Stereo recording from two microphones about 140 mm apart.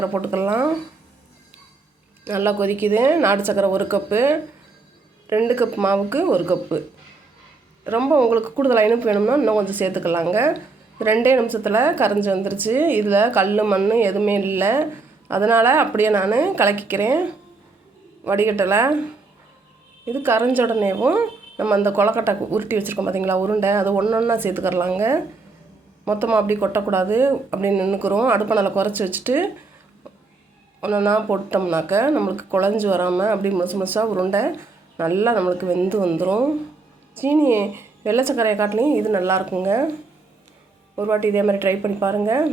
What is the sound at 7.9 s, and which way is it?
A woman's voice, 10° right (ahead or behind).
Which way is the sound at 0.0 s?
15° right (ahead or behind).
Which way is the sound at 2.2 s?
15° right (ahead or behind).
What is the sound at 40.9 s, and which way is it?
Speech, 15° right (ahead or behind).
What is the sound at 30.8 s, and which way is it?
Speech, 10° right (ahead or behind).